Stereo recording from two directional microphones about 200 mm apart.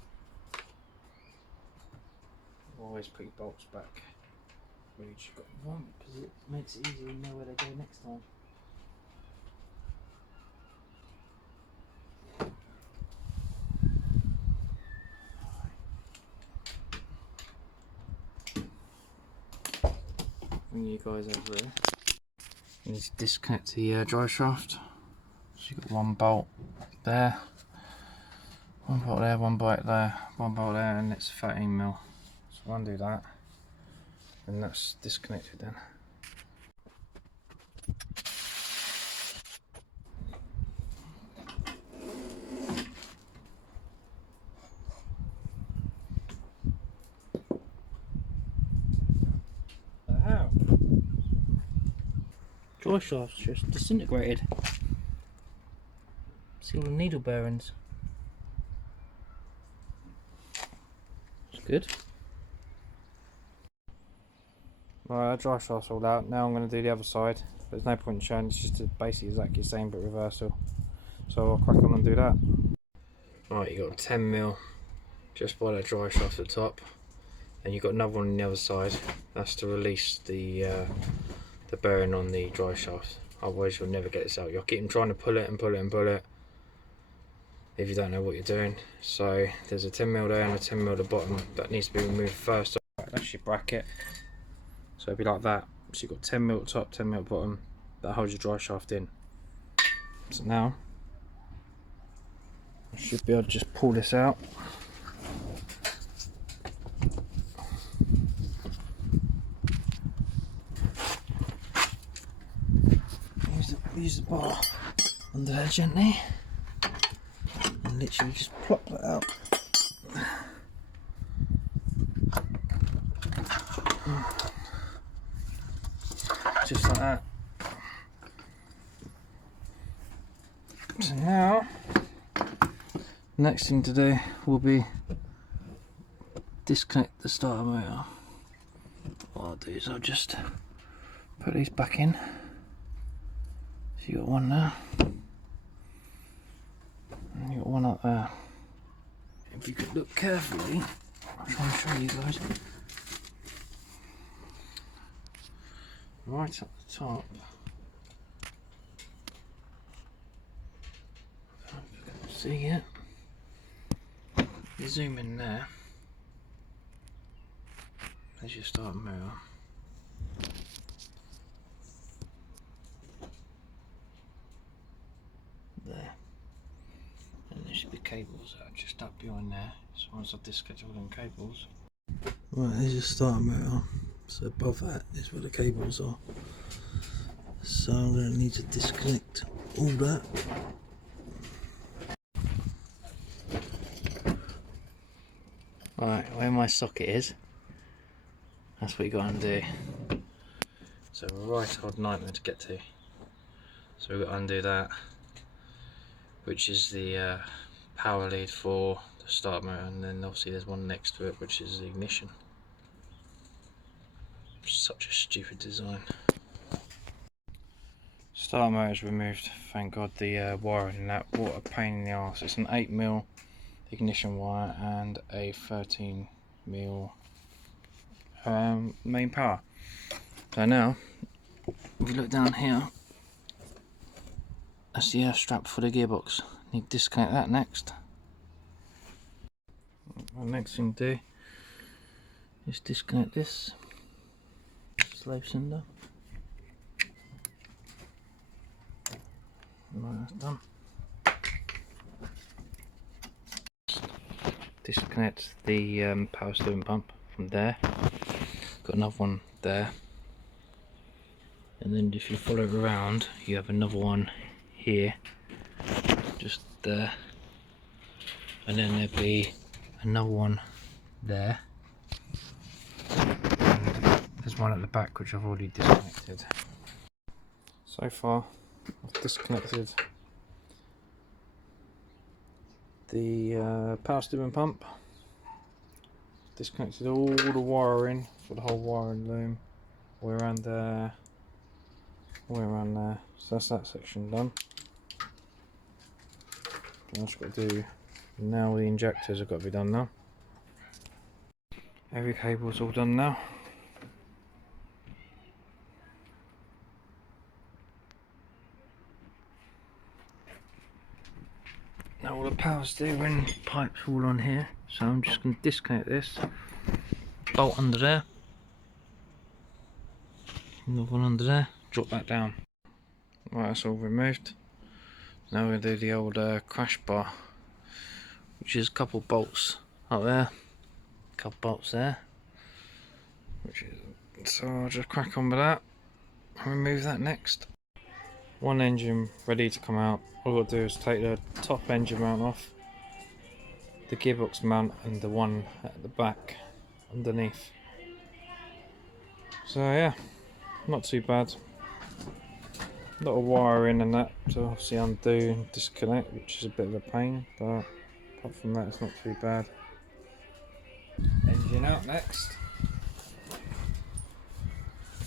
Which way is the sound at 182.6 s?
15° left (ahead or behind).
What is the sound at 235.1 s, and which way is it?
Speech, 15° left (ahead or behind).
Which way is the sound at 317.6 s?
15° left (ahead or behind).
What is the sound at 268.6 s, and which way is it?
Speech, 30° right (ahead or behind).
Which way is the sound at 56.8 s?
10° right (ahead or behind).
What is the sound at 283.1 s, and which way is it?
Speech, 5° right (ahead or behind).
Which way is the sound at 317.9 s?
10° right (ahead or behind).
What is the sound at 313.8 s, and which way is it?
Speech, 10° right (ahead or behind).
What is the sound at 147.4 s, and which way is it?
Speech, centre (ahead or behind).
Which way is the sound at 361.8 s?
45° right (ahead or behind).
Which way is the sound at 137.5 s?
15° left (ahead or behind).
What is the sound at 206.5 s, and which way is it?
Speech, 10° left (ahead or behind).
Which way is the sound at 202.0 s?
10° left (ahead or behind).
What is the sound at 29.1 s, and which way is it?
Speech, centre (ahead or behind).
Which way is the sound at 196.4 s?
40° left (ahead or behind).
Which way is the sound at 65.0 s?
10° right (ahead or behind).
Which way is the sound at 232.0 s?
10° left (ahead or behind).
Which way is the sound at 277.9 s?
10° right (ahead or behind).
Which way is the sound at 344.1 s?
5° right (ahead or behind).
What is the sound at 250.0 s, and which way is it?
Speech, 15° right (ahead or behind).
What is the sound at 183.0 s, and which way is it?
Speech, 20° left (ahead or behind).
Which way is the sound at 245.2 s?
25° right (ahead or behind).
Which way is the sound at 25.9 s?
10° right (ahead or behind).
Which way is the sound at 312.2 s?
30° right (ahead or behind).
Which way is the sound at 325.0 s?
15° right (ahead or behind).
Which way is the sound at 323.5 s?
Centre (ahead or behind).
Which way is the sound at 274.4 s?
Centre (ahead or behind).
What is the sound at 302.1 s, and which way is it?
Speech, 20° right (ahead or behind).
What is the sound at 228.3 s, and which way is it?
Speech, 20° right (ahead or behind).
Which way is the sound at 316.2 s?
Centre (ahead or behind).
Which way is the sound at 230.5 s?
20° right (ahead or behind).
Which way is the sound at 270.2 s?
15° left (ahead or behind).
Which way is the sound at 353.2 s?
5° right (ahead or behind).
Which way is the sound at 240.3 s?
Centre (ahead or behind).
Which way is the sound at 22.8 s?
5° left (ahead or behind).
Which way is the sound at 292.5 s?
10° right (ahead or behind).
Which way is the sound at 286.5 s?
Centre (ahead or behind).